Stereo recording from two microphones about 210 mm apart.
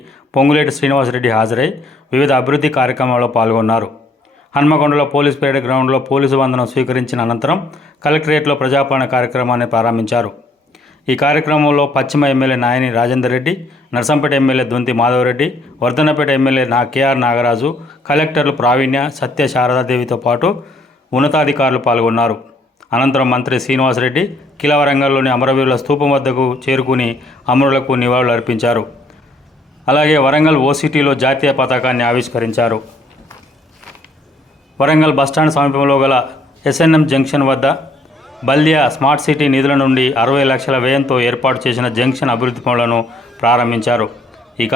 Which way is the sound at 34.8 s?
Centre (ahead or behind).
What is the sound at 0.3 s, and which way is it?
Speech, centre (ahead or behind).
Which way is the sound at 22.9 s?
Centre (ahead or behind).